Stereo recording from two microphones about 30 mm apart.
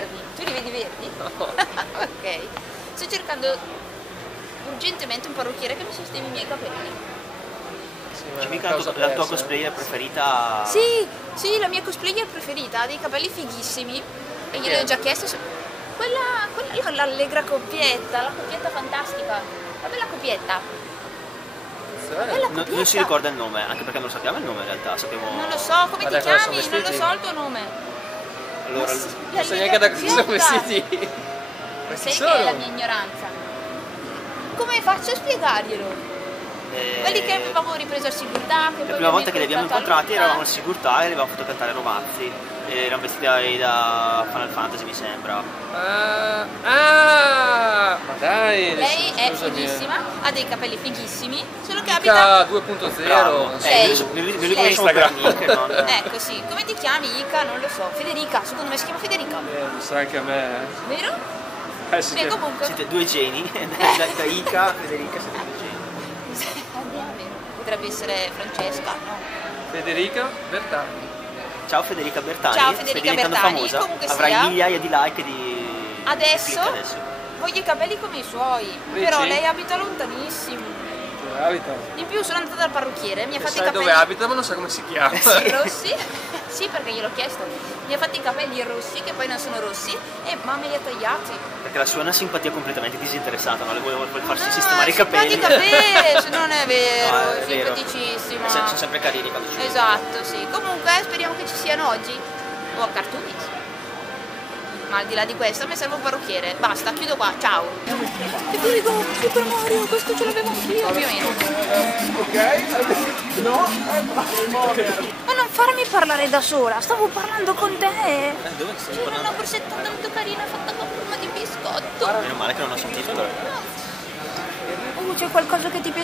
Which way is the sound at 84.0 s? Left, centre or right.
Centre.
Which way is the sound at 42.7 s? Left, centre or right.
Left.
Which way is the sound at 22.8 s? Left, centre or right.
Left.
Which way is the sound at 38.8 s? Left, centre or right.
Left.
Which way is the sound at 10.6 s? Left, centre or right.
Centre.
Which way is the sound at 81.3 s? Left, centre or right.
Centre.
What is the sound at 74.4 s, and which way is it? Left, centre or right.
Speech, left.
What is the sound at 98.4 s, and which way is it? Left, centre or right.
Speech, left.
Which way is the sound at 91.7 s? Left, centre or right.
Left.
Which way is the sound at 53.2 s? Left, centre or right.
Centre.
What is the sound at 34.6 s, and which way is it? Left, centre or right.
Speech, centre.